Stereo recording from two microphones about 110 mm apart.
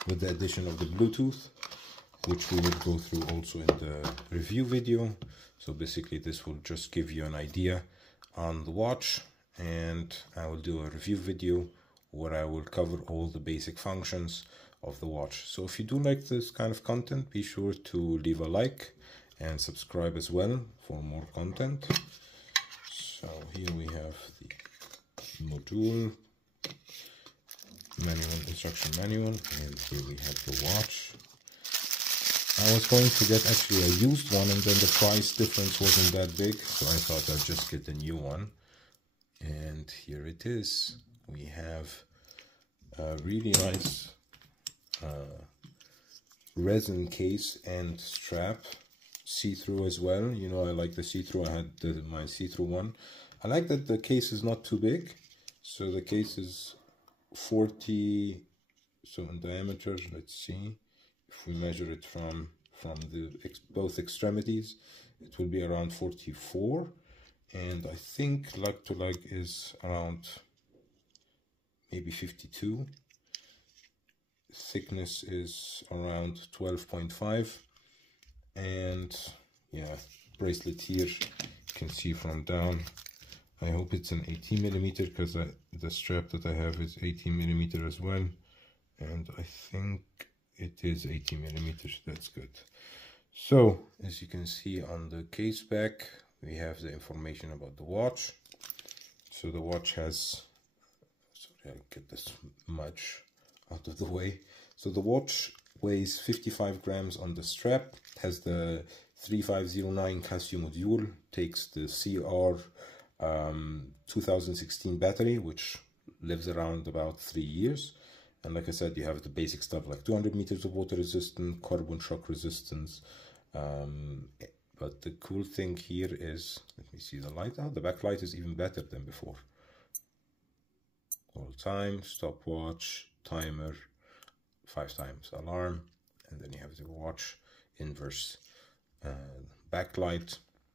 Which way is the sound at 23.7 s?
60° left (ahead or behind).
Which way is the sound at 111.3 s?
15° left (ahead or behind).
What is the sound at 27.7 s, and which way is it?
Speech, 90° left.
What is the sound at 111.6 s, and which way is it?
Speech, 40° left (ahead or behind).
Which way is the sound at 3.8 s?
20° left (ahead or behind).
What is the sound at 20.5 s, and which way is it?
Speech, 60° left (ahead or behind).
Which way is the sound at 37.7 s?
10° left (ahead or behind).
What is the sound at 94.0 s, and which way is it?
Speech, 10° left (ahead or behind).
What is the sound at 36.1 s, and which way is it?
Speech, 45° left (ahead or behind).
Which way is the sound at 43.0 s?
45° left (ahead or behind).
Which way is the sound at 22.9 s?
55° left (ahead or behind).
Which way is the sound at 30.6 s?
50° left (ahead or behind).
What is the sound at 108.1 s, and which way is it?
Speech, 40° left (ahead or behind).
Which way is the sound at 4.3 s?
10° left (ahead or behind).